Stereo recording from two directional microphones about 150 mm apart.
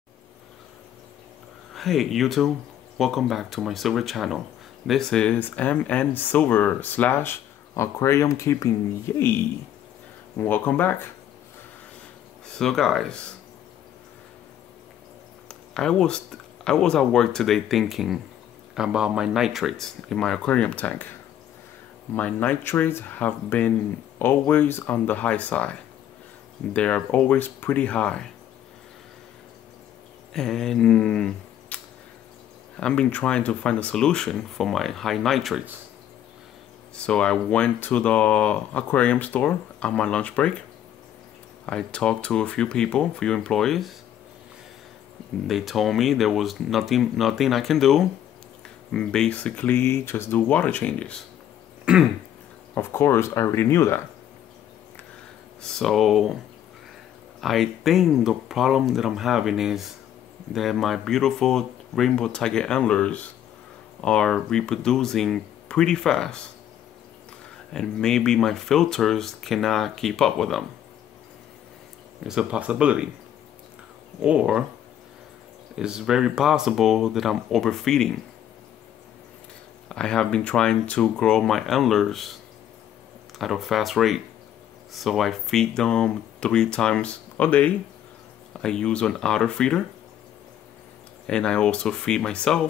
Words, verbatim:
Hey YouTube, welcome back to my silver channel. This is M N Silver slash aquarium keeping, yay! Welcome back. So guys, I was I was at work today thinking about my nitrates in my aquarium tank. My nitrates have been always on the high side. They are always pretty high, and I've been trying to find a solution for my high nitrates. So I went to the aquarium store on my lunch break. I talked to a few people, a few employees. They told me there was nothing nothing I can do. Basically just do water changes. Of course, I already knew that. So I think the problem that I'm having is that my beautiful rainbow tiger antlers are reproducing pretty fast, and maybe my filters cannot keep up with them. It's a possibility. Or it's very possible that I'm overfeeding. I have been trying to grow my antlers at a fast rate, so I feed them three times a day. I use an otter feeder, and I also feed myself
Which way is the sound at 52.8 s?
15° left (ahead or behind).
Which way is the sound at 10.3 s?
10° left (ahead or behind).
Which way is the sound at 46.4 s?
Centre (ahead or behind).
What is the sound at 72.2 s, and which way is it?
Speech, 5° right (ahead or behind).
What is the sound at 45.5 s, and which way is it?
Speech, centre (ahead or behind).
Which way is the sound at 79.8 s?
5° left (ahead or behind).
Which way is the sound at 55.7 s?
Centre (ahead or behind).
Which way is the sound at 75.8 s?
5° right (ahead or behind).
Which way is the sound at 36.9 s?
5° left (ahead or behind).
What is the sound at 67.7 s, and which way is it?
Speech, 5° left (ahead or behind).